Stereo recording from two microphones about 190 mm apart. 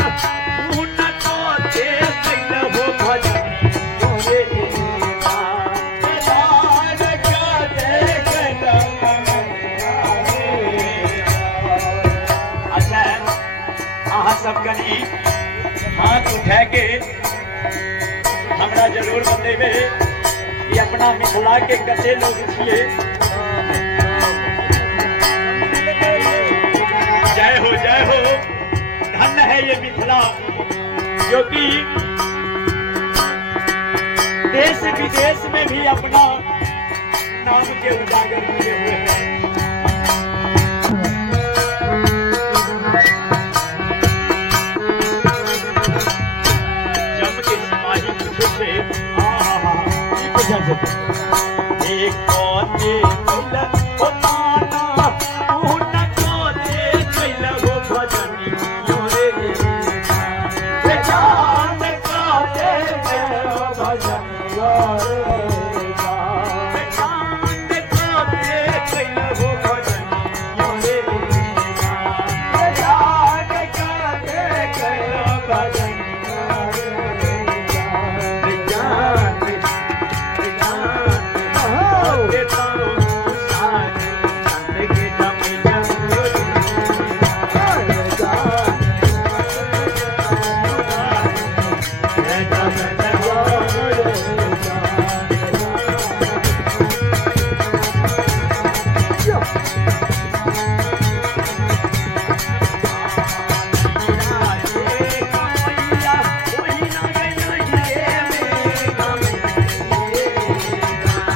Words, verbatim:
हाथ उठा के हमरा जरूर बतेबे कि अपना मिथिला के कते लोग छिए। जय हो जय हो, धन है ये मिथिला जो कि देश विदेश में भी अपना नाम के उजागर किए हुए हैं।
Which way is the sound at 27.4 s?
60° left (ahead or behind).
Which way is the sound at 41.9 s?
20° right (ahead or behind).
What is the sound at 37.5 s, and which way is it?
Music, 50° left (ahead or behind).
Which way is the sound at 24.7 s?
50° left (ahead or behind).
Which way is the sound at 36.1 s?
35° left (ahead or behind).